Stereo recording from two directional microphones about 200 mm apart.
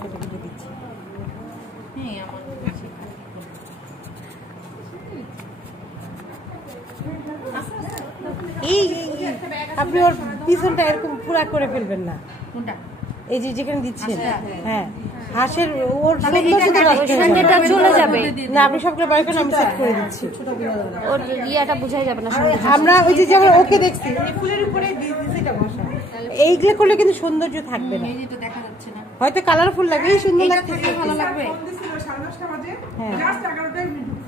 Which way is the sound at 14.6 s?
10° left (ahead or behind).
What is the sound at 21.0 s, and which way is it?
A woman's voice, 15° right (ahead or behind).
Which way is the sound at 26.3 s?
15° left (ahead or behind).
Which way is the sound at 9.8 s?
15° left (ahead or behind).